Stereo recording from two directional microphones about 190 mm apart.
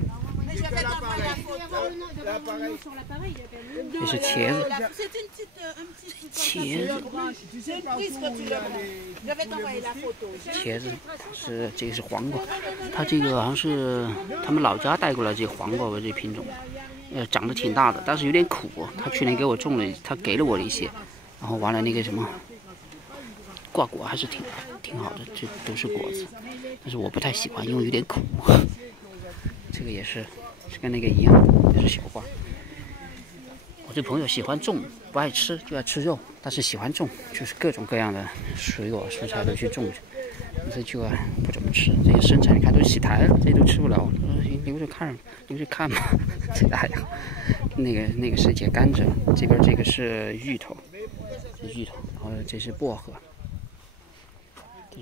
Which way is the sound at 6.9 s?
45° right (ahead or behind).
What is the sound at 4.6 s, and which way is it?
Speech, 55° right (ahead or behind).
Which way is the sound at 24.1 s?
25° left (ahead or behind).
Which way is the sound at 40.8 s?
Centre (ahead or behind).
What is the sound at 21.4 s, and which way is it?
Speech, 15° left (ahead or behind).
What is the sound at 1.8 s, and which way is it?
Speech, 55° right (ahead or behind).